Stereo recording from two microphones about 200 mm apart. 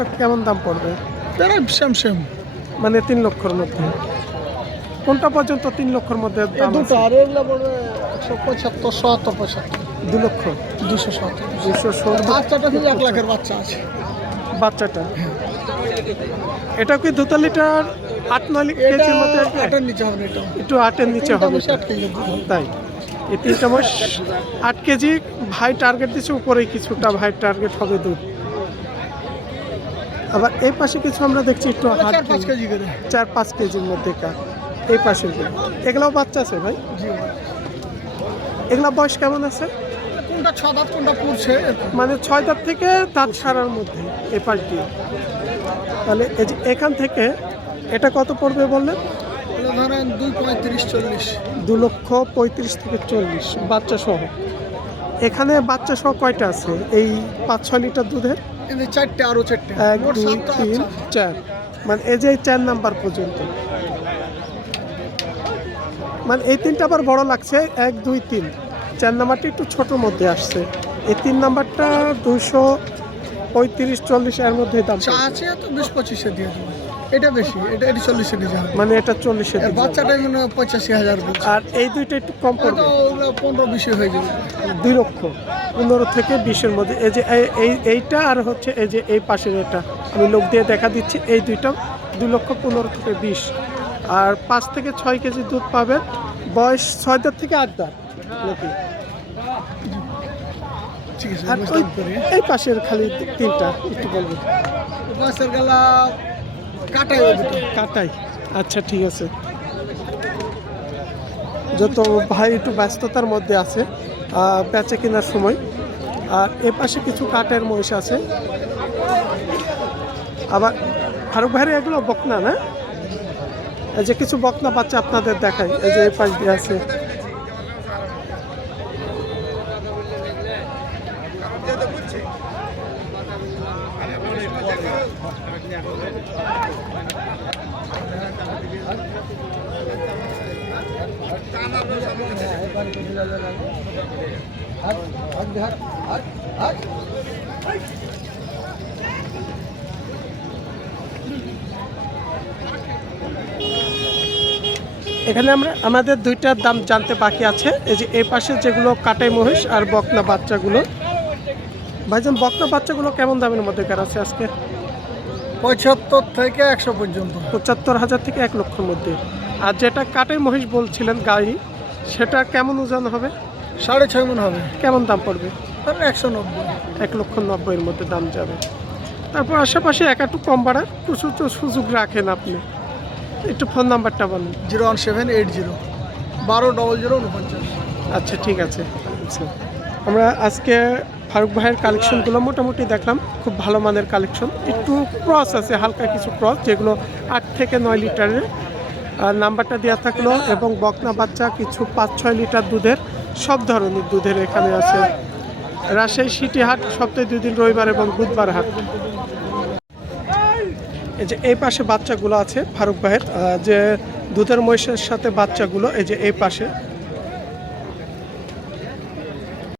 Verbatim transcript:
কেমন দাম পড়বে? প্রায় সেম সেম, মানে তিন লক্ষর মধ্যে। কোনটা পর্যন্ত তিন লক্ষর মধ্যে দাম? দুটো আর এগুলো পড়বে একশো পঁচাত্তর সত্তর পঁচাত্তর দু লক্ষ দুশো সত্তর দুশো সত্তর। বাচ্চাটা কিন্তু এক লাখের বাচ্চা আছে বাচ্চাটা। এটা কি দু লিটার আট নয় কেজির মধ্যে? আটের নিচে হবে, এটা একটু আটের নিচে হবে তাই। এই তিনটা মাস আট কেজি ভাই টার্গেট দিচ্ছে, উপরেই কিছুটা ভাই টার্গেট হবে দুধ। আবার এই পাশে কিছু আমরা দেখছি একটু হাট পাঁচ কেজি করে, চার পাঁচ কেজির মধ্যে কা। এই পাশে এগুলাও বাচ্চা আছে ভাই? এগুলা বয়স কেমন আছে? কোনটা ছয় দাঁত কোনটা পড়ছে, মানে ছয় দাঁত থেকে দাঁত ছাড়ার মধ্যে এই পাশ দিয়ে। তাহলে এই যে এখান থেকে এটা কত পড়বে বললেন? ধরেন দুই পঁয়ত্রিশ চল্লিশ দু লক্ষ পঁয়ত্রিশ থেকে চল্লিশ বাচ্চা সহ। এখানে বাচ্চা সহ কয়টা আছে এই পাঁচ ছয় লিটার দুধের? চারটে, আরো চারটে, এক দুই তিন চার, মানে এই যে চার নাম্বার পর্যন্ত। মানে এই তিনটা আবার বড় লাগছে, এক দুই তিন। চার নাম্বারটা একটু ছোটোর মধ্যে আসছে। এই তিন নাম্বারটা দুইশো পঁয়ত্রিশ চল্লিশ এর মধ্যে দাম আছে, তো বিশ পঁচিশে দিয়ে দেবো। এটা বেশি, এটা এটা চল্লিশে দিয়ে যাবে, মানে এটা চল্লিশে। বাচ্চাটা মানে পঁচাশি হাজার। আর এই দুইটা একটু কম পড়বে, পনেরো বিশে হয়ে যাবে, দুই লক্ষ পনেরো থেকে বিশের মধ্যে। এই যে এই এইটা আর হচ্ছে এই যে এই পাশের এটা আমি লোক দিয়ে দেখা দিচ্ছি, এই দুইটা দুই লক্ষ পনেরো থেকে বিশ। আর পাঁচ থেকে ছয় কেজি দুধ পাবেন, বয়স ছয় দাঁত থেকে আট দাঁত নাকি? আর এই পাশের খালি তিনটা একটু বলবেন। পাশের গেলা কাটাই কাটাই আচ্ছা ঠিক আছে। যত ভাই একটু ব্যস্ততার মধ্যে আছে বেচে কেনার সময়। আর এ পাশে কিছু কাটের মহিষ আছে। আবার ফারুক ভাইয়ের এগুলো বকনা না? এই যে কিছু বকনা বাচ্চা আপনাদের দেখাই, এই যে এই পাশ দিয়ে আছে। এখানে আমরা আমাদের দুইটার দাম জানতে বাকি আছে। এই যে এই পাশে যেগুলো কাটাই মহিষ আর বকনা বাচ্চাগুলো। ভাইজান বকনা বাচ্চাগুলো কেমন দামের মধ্যে কার আছে আজকে? পঁচাত্তর থেকে একশো পর্যন্ত, পঁচাত্তর হাজার থেকে এক লক্ষের মধ্যে। আর যেটা কাটাই মহিষ বলছিলেন গাই, সেটা কেমন ওজন হবে? সাড়ে ছয় মন হবে। কেমন দাম পড়বে? একশো নব্বই, এক লক্ষ নব্বইয়ের মধ্যে দাম যাবে। তারপর আশেপাশে এক একটু কম বাড়ার প্রচুর সুযোগ রাখেন আপনি। একটু ফোন নাম্বারটা বলুন। Zero one seven eight zero বারো ডবল জিরো উনপঞ্চাশ। আচ্ছা ঠিক আছে। আমরা আজকে ফারুক ভাইয়ের কালেকশনগুলো মোটামুটি দেখলাম, খুব ভালো মানের কালেকশন। একটু ক্রস আছে, হালকা কিছু ক্রস, যেগুলো আট থেকে নয় লিটারের। নাম্বারটা দেওয়া থাকলো, এবং বকনা বাচ্চা কিছু পাঁচ ছয় লিটার দুধের, সব ধরনের দুধের এখানে আছে। রাজশাহী সিটি হাট সপ্তাহে দুই দিন, রবিবার এবং বুধবার হাট। এই যে এই পাশে বাচ্চাগুলো আছে ফারুক ভাইয়ের, যে দুধের মহিষের সাথে বাচ্চাগুলো এই যে এই পাশে।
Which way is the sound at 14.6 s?
10° right (ahead or behind).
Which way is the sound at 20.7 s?
5° right (ahead or behind).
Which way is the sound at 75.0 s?
65° left (ahead or behind).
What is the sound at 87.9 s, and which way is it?
Speech, 10° left (ahead or behind).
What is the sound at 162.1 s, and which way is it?
Speech, 20° left (ahead or behind).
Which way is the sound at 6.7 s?
40° right (ahead or behind).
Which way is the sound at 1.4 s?
55° right (ahead or behind).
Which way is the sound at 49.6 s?
65° left (ahead or behind).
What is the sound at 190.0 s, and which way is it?
Speech, centre (ahead or behind).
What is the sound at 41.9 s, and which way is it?
Speech, 10° left (ahead or behind).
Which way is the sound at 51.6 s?
20° left (ahead or behind).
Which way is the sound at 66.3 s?
20° left (ahead or behind).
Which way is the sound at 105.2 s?
60° left (ahead or behind).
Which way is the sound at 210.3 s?
45° right (ahead or behind).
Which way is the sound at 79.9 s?
60° left (ahead or behind).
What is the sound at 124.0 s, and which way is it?
Speech, 20° left (ahead or behind).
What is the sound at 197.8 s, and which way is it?
Speech, 5° right (ahead or behind).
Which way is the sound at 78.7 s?
10° left (ahead or behind).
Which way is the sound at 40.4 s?
60° left (ahead or behind).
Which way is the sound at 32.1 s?
60° left (ahead or behind).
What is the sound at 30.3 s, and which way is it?
Speech, 15° left (ahead or behind).